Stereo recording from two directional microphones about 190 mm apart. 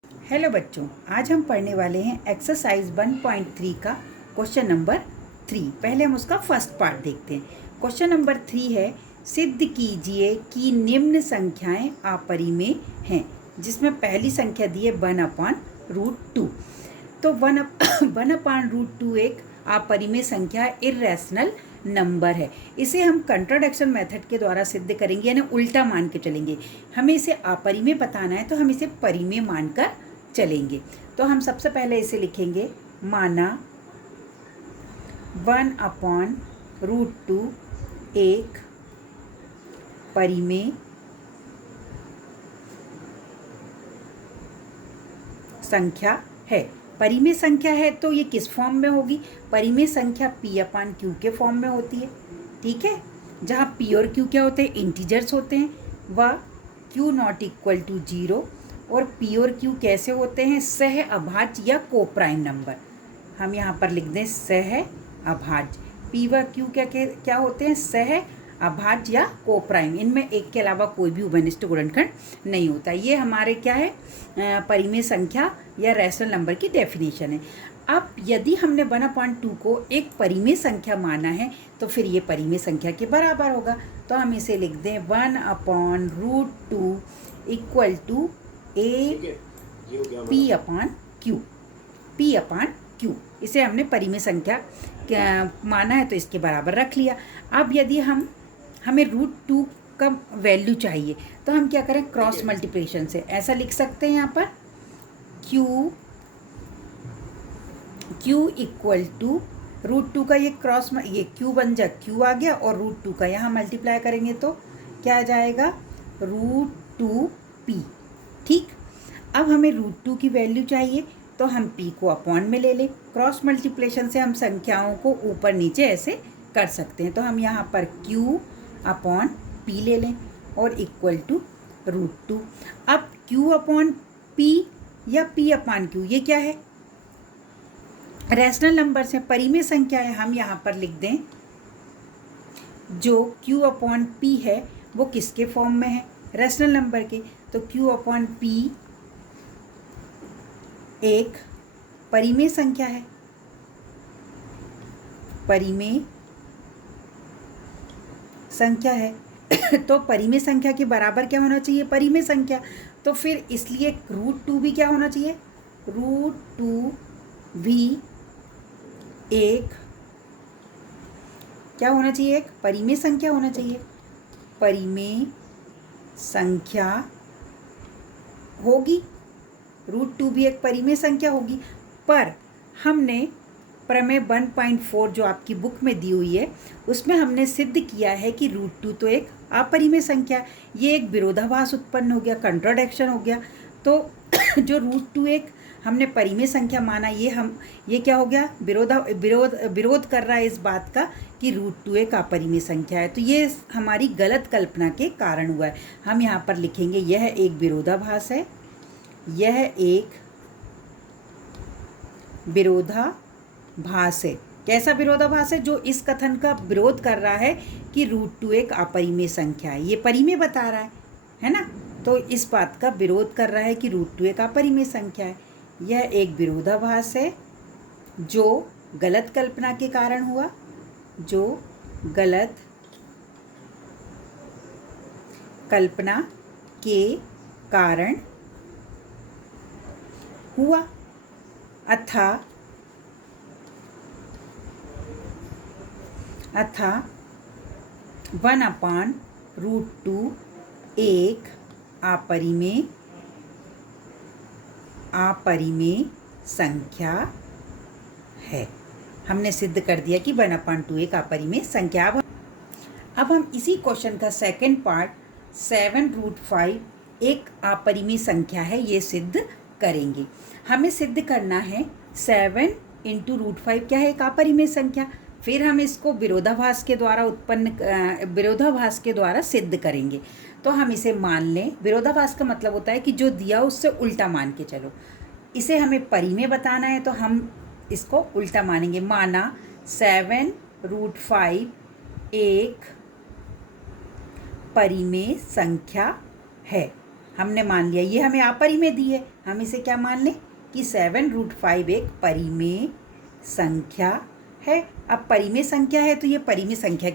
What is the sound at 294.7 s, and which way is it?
A woman's voice, 55° right (ahead or behind).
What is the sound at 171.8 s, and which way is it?
Speech, 60° right (ahead or behind).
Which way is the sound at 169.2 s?
60° right (ahead or behind).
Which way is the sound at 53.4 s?
60° right (ahead or behind).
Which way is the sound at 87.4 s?
60° right (ahead or behind).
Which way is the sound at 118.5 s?
60° right (ahead or behind).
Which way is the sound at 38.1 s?
55° right (ahead or behind).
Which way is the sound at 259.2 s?
60° right (ahead or behind).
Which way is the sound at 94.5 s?
60° right (ahead or behind).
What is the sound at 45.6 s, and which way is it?
A woman's voice, 55° right (ahead or behind).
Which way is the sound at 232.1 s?
60° right (ahead or behind).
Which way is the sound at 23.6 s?
65° right (ahead or behind).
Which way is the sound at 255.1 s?
60° right (ahead or behind).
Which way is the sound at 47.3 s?
60° right (ahead or behind).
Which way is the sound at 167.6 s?
60° right (ahead or behind).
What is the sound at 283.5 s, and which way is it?
A woman's voice, 60° right (ahead or behind).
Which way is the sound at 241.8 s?
60° right (ahead or behind).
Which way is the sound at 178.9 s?
60° right (ahead or behind).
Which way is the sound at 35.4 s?
55° right (ahead or behind).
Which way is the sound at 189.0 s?
60° right (ahead or behind).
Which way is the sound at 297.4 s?
55° right (ahead or behind).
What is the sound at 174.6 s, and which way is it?
Speech, 60° right (ahead or behind).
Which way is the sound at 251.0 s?
60° right (ahead or behind).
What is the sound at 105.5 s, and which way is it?
A woman's voice, 60° right (ahead or behind).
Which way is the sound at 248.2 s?
60° right (ahead or behind).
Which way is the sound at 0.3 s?
65° right (ahead or behind).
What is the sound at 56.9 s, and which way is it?
A woman's voice, 55° right (ahead or behind).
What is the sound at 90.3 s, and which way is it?
A woman's voice, 60° right (ahead or behind).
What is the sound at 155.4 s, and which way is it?
Speech, 60° right (ahead or behind).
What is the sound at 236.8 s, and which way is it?
Speech, 60° right (ahead or behind).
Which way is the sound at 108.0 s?
60° right (ahead or behind).